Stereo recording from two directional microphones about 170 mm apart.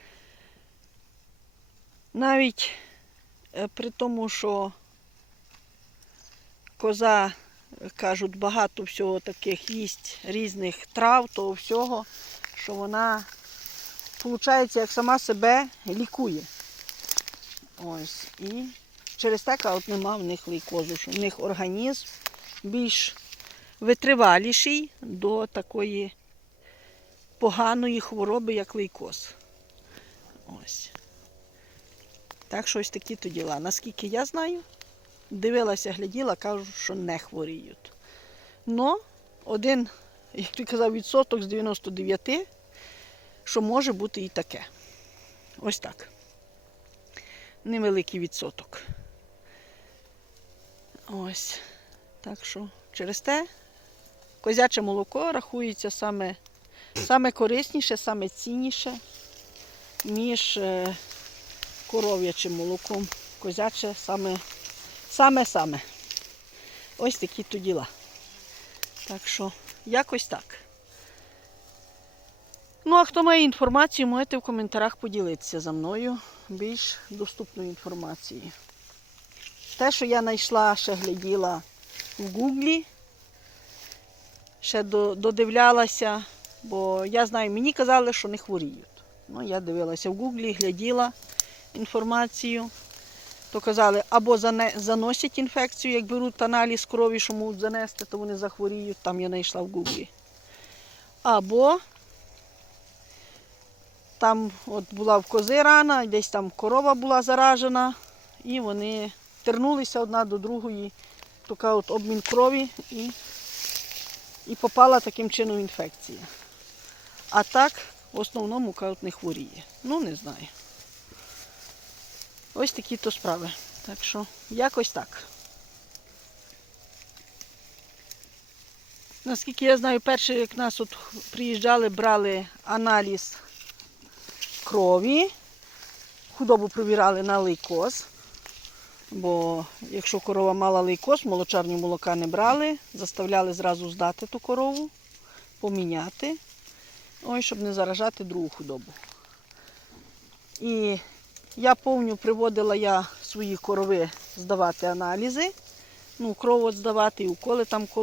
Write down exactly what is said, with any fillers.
Навіть при тому, що коза, кажуть, багато всього таких їсть різних трав, того всього, що вона, виходить, як сама себе лікує. Ось. І через те, от нема в них лейкозу, що в них організм більш витриваліший до такої поганої хвороби, як лейкоз. Ось. Так що ось такі то діла. Наскільки я знаю, дивилася, гляділа, кажуть, що не хворіють. Но один, як ти казав, відсоток з дев'яноста дев'яти, що може бути і таке. Ось так. Невеликий відсоток. Ось. Так що через те козяче молоко рахується саме, саме корисніше, саме цінніше, ніж коров'ячим молоком. Козяче саме, саме-саме. Ось такі то діла. Так що, якось так. Ну, а хто має інформацію, можете в коментарях поділитися за мною більш доступною інформацією. Те, що я знайшла, ще гляділа в гуглі, ще додивлялася, бо я знаю, мені казали, що не хворіють. Ну, я дивилася в гуглі, гляділа інформацію, то казали, або заносять інфекцію, як беруть аналіз крові, що можуть занести, то вони захворіють, там я знайшла в гуглі. Або там от була в кози рана, десь там корова була заражена, і вони тернулися одна до другої, така от обмін крові, і, і попала таким чином інфекція. А так, в основному, кажуть, не хворіє. Ну, не знаю. Ось такі то справи. Так що, якось так. Наскільки я знаю, перше, як нас от приїжджали, брали аналіз крові, худобу провірали на лейкоз, бо якщо корова мала лейкоз, молочарні молока не брали, заставляли зразу здати ту корову, поміняти, ой, щоб не заражати другу худобу. І я повню приводила я свої корови здавати аналізи, ну, кров от здавати, і уколи там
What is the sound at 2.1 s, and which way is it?
Speech, 5° left (ahead or behind).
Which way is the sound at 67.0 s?
35° left (ahead or behind).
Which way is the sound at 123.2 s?
Centre (ahead or behind).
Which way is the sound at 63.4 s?
30° left (ahead or behind).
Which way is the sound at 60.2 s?
35° left (ahead or behind).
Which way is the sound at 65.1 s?
35° left (ahead or behind).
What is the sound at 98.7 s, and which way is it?
Speech, 20° left (ahead or behind).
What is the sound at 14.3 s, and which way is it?
Speech, 20° left (ahead or behind).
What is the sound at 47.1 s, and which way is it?
Speech, 15° left (ahead or behind).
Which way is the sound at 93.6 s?
15° left (ahead or behind).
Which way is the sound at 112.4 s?
25° left (ahead or behind).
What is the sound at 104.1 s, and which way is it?
Speech, 15° left (ahead or behind).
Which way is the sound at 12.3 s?
20° left (ahead or behind).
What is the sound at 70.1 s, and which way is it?
Speech, 5° left (ahead or behind).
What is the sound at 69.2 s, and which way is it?
Speech, 15° left (ahead or behind).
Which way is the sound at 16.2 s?
20° left (ahead or behind).